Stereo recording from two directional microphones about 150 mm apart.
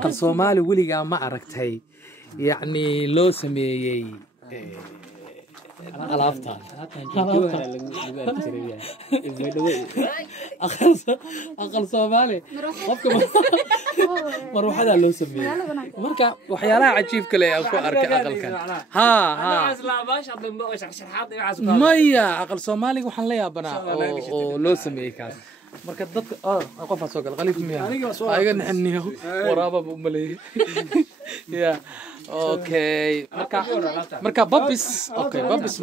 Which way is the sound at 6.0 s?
45° left (ahead or behind).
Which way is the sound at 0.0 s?
15° left (ahead or behind).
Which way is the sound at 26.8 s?
5° right (ahead or behind).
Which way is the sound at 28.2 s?
10° right (ahead or behind).